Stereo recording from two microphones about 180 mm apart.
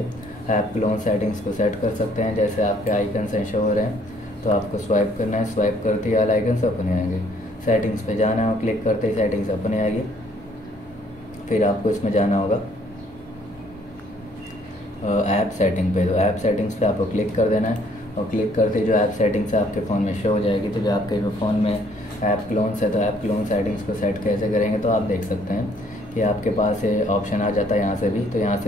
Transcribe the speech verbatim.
आप clone settings को set कर सकते हैं। जैसे आपके आइकन्स हैं शो हो रहे हैं तो आपको स्वाइप करना है, स्वाइप करते ही ऑल आइकन्स अपने आएंगे। सेटिंग्स पे जाना है और क्लिक करते ही सेटिंग्स अपने आएगी। फिर आपको इसमें जाना होगा ऐप सेटिंग पे, तो ऐप सेटिंग्स पे आपको क्लिक कर देना है और क्लिक करते जो ऐप सेटिंग्स आपके फ़ोन में शो हो जाएगी। तो जो आपके फ़ोन में ऐप क्लोन्स है तो ऐप क्लोन सेटिंग्स को सेट कैसे करेंगे तो आप देख सकते हैं कि आपके पास ये ऑप्शन आ जाता है यहाँ से भी। तो यहाँ से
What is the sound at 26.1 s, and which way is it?
Speech, 45° left (ahead or behind).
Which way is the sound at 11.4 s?
40° left (ahead or behind).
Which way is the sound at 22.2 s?
45° left (ahead or behind).